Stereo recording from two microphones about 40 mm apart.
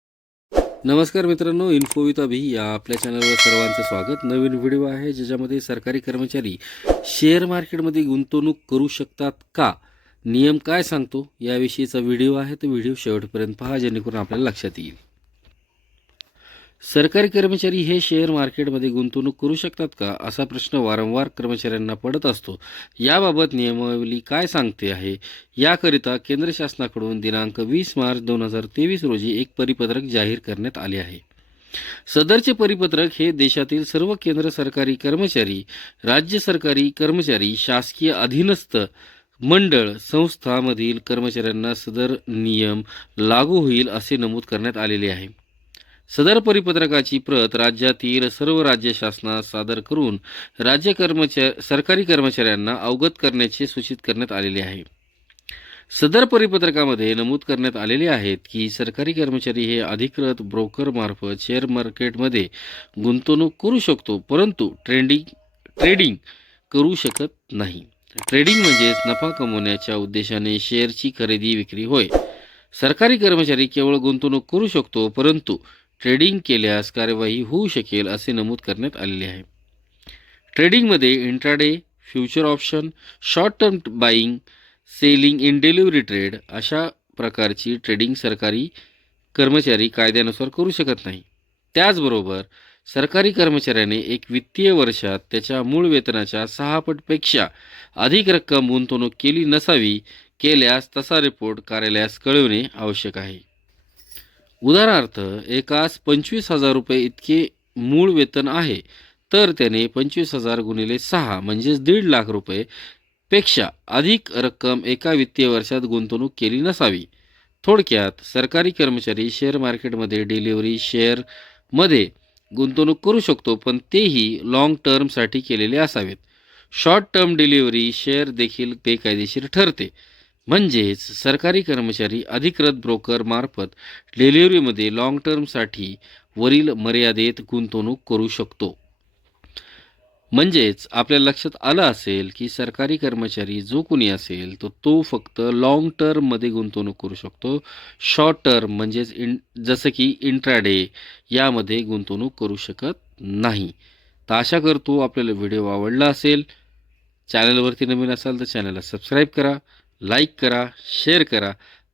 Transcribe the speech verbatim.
नमस्कार मित्रांनो, info with अभि या आपल्या चॅनलवर सर्वांचं स्वागत। नवीन व्हिडिओ आहे ज्याच्यामध्ये सरकारी कर्मचारी शेअर मार्केटमध्ये गुंतवणूक करू शकतात का, नियम काय सांगतो याविषयीचा व्हिडिओ आहे। तो व्हिडिओ शेवटपर्यंत पहा जेणेकरून आपल्याला लक्षात येईल। सरकारी कर्मचारी हे शेअर मार्केटमध्ये गुंतवणूक करू शकतात का असा प्रश्न वारंवार कर्मचाऱ्यांना पडत असतो। याबाबत नियमावली काय सांगते आहे याकरिता केंद्र शासनाकडून दिनांक वीस मार्च दोन हजार तेवीस रोजी एक परिपत्रक जाहीर करण्यात आले आहे। सदरचे परिपत्रक हे देशातील सर्व केंद्र सरकारी कर्मचारी, राज्य सरकारी कर्मचारी, शासकीय अधीनस्थ मंडळ संस्थांमधील कर्मचाऱ्यांना सदर नियम लागू होईल असे नमूद करण्यात आलेले आहे। सदर परिपत्रकाची प्रत राज्यातील सर्व राज्य शासनास सादर करून राज्य कर्मचारी सरकारी कर्मचाऱ्यांना अवगत करण्याचे सूचित करण्यात आलेले आहे। सदर परिपत्रकामध्ये नमूद करण्यात आलेले आहेत की सरकारी कर्मचारी हे अधिकृत ब्रोकर मार्फत शेअर मार्केटमध्ये गुंतवणूक करू शकतो, परंतु ट्रेडिंग ट्रेडिंग करू शकत नाही। ट्रेडिंग म्हणजे नफा कमवण्याच्या उद्देशाने शेअरची खरेदी विक्री होय। सरकारी कर्मचारी केवळ गुंतवणूक करू शकतो, परंतु ट्रेडिंग केल्यास कार्यवाही होऊ शकेल असे नमूद करण्यात आलेले आहे। ट्रेडिंगमध्ये intraday, future option, short term buying, selling in delivery trade अशा प्रकारची ट्रेडिंग सरकारी कर्मचारी कायद्यानुसार करू शकत नाही। त्याचबरोबर सरकारी कर्मचाऱ्याने एक वित्तीय वर्षात त्याच्या मूळ वेतनाच्या सहा पटपेक्षा अधिक रक्कम गुंतवणूक केली नसावी, केल्यास तसा रिपोर्ट कार्यालयास कळवणे आवश्यक आहे। उदाहरणार्थ, एकास पंचवीस हजार रुपये इतके मूळ वेतन आहे, तर त्याने पंचवीस हजार गुणिले सहा म्हणजेच दीड लाख रुपये पेक्षा अधिक रक्कम एका वित्तीय वर्षात गुंतवणूक केली नसावी। थोडक्यात सरकारी कर्मचारी शेअर मार्केटमध्ये डिलिव्हरी शेअरमध्ये गुंतवणूक करू शकतो, पण तेही लॉंग टर्मसाठी केलेले असावेत। शॉर्ट टर्म डिलिव्हरी शेअर देखील बेकायदेशीर ठरते। म्हणजेच सरकारी कर्मचारी अधिकृत ब्रोकर मार्फत डिलिव्हरीमध्ये लॉंग टर्मसाठी वरील मर्यादेत गुंतवणूक करू शकतो। म्हणजेच आपल्या लक्षात आलं असेल की सरकारी कर्मचारी जो कोणी असेल तो तो फक्त लॉंग टर्ममध्ये गुंतवणूक करू शकतो। शॉर्ट टर्म म्हणजेच इन जसं की इंट्राडे यामध्ये गुंतवणूक करू शकत नाही। तर आशा करतो आपल्याला व्हिडिओ आवडला असेल। चॅनलवरती नवीन असाल तर चॅनलला सबस्क्राईब करा, लाईक करा, शेअर करा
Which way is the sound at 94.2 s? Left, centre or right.
Left.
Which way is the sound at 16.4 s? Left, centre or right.
Left.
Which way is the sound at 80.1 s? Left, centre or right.
Left.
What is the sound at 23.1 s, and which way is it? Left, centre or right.
Speech, left.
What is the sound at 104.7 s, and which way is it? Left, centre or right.
Speech, left.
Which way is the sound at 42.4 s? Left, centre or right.
Left.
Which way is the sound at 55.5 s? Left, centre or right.
Left.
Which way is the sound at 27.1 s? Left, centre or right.
Left.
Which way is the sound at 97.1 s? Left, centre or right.
Left.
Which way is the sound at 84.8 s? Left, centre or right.
Left.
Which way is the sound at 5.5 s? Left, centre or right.
Left.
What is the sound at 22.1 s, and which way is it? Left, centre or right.
Speech, left.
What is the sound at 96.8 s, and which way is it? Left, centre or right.
Speech, centre.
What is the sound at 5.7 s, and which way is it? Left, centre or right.
Speech, centre.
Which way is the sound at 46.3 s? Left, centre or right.
Left.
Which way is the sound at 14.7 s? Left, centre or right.
Centre.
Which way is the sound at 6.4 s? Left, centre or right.
Left.